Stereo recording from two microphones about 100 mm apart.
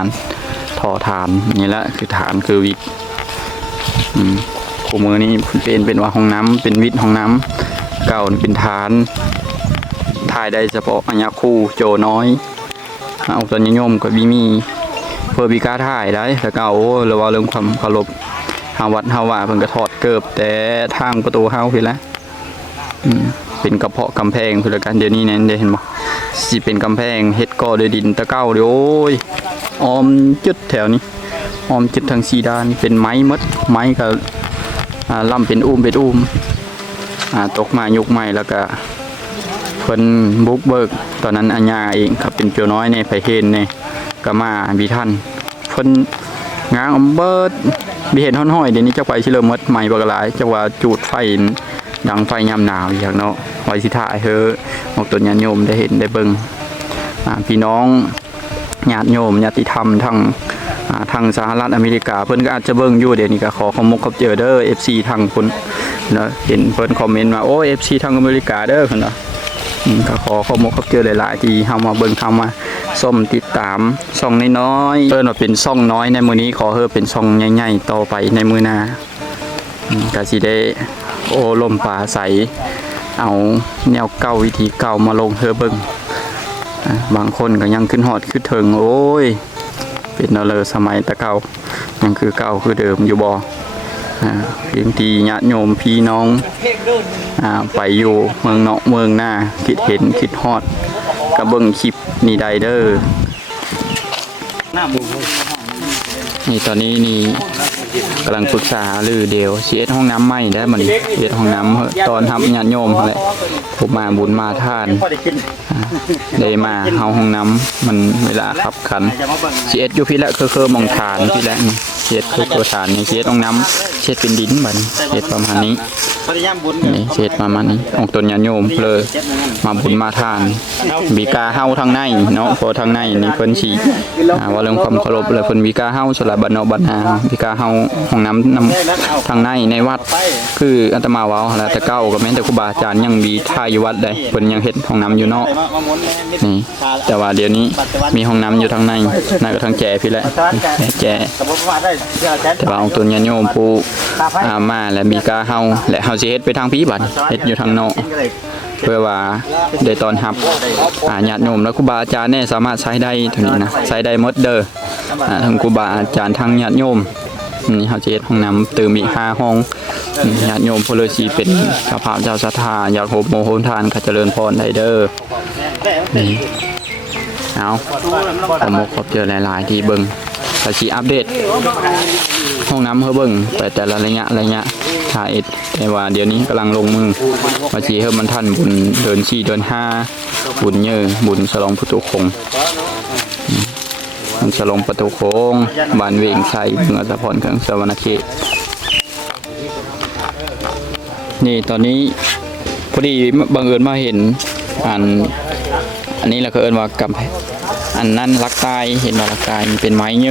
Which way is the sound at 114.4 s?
45° right (ahead or behind).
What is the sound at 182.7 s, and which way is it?
Speech, 45° right (ahead or behind).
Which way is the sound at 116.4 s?
35° right (ahead or behind).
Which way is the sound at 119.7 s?
30° right (ahead or behind).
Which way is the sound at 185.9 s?
30° right (ahead or behind).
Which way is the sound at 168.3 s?
15° right (ahead or behind).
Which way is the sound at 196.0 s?
40° right (ahead or behind).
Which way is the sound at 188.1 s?
20° right (ahead or behind).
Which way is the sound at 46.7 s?
Centre (ahead or behind).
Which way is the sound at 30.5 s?
Centre (ahead or behind).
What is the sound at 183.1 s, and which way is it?
Speech, 35° right (ahead or behind).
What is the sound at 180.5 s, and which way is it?
Zipper, centre (ahead or behind).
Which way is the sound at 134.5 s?
25° right (ahead or behind).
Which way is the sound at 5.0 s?
20° left (ahead or behind).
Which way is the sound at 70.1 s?
Centre (ahead or behind).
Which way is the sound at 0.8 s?
5° right (ahead or behind).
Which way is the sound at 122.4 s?
55° right (ahead or behind).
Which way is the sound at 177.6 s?
25° right (ahead or behind).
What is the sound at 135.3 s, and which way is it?
Speech, 10° right (ahead or behind).